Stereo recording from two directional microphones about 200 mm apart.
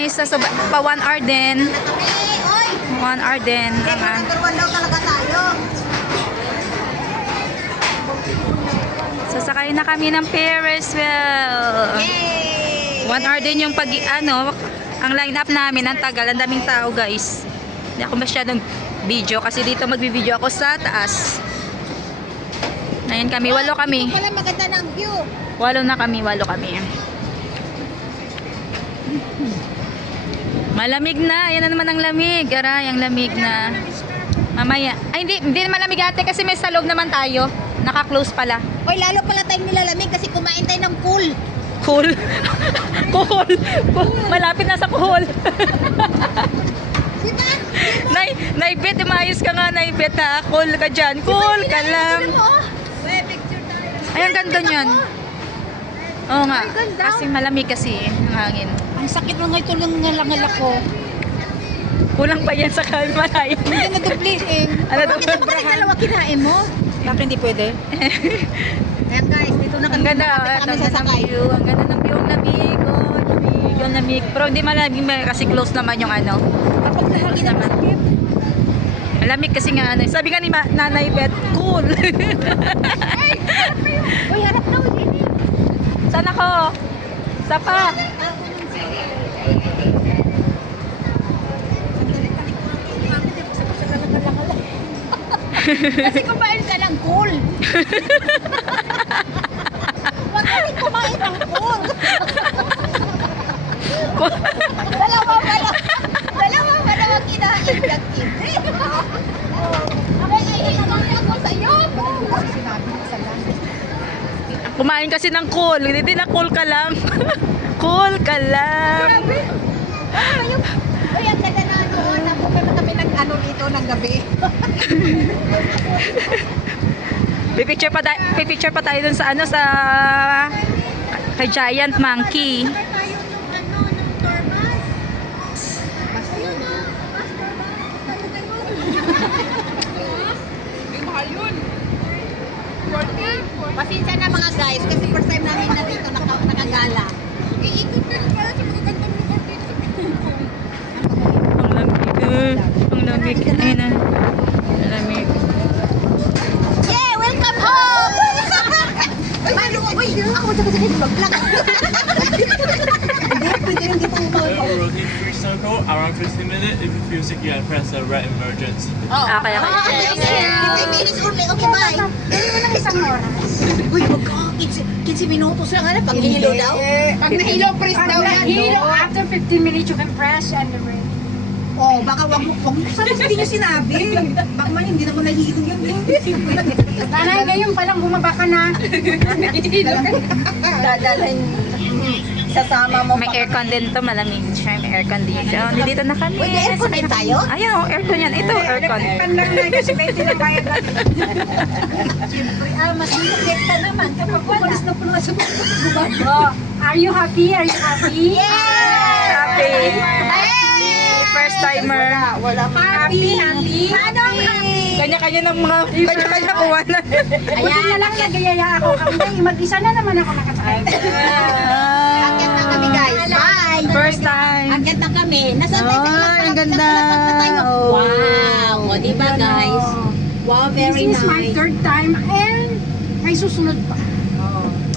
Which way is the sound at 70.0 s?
10° left (ahead or behind).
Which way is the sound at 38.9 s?
35° left (ahead or behind).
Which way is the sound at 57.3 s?
5° right (ahead or behind).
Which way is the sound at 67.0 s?
30° right (ahead or behind).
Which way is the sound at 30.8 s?
10° left (ahead or behind).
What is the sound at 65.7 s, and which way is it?
Speech, 60° left (ahead or behind).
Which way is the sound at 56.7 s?
50° left (ahead or behind).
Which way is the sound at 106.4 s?
50° right (ahead or behind).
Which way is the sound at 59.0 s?
35° right (ahead or behind).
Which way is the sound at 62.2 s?
5° right (ahead or behind).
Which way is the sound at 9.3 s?
10° left (ahead or behind).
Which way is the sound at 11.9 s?
45° right (ahead or behind).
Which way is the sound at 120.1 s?
Centre (ahead or behind).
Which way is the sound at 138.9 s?
55° right (ahead or behind).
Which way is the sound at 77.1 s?
45° right (ahead or behind).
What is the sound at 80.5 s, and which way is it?
Speech, 15° right (ahead or behind).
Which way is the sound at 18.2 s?
Centre (ahead or behind).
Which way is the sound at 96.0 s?
55° right (ahead or behind).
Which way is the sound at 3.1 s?
5° left (ahead or behind).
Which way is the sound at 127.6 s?
Centre (ahead or behind).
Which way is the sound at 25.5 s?
10° right (ahead or behind).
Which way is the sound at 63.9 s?
40° right (ahead or behind).